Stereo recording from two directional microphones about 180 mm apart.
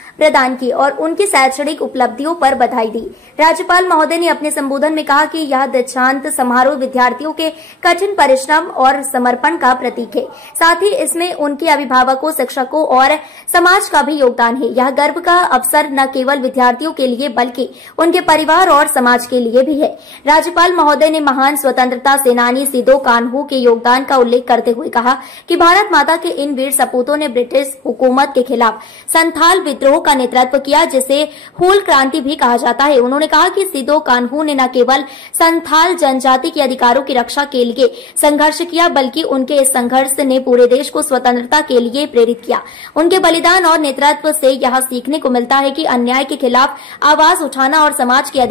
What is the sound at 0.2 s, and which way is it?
A woman's voice, 15° left (ahead or behind).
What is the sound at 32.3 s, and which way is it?
A woman's voice, 25° left (ahead or behind).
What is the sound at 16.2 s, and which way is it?
A woman's voice, 20° left (ahead or behind).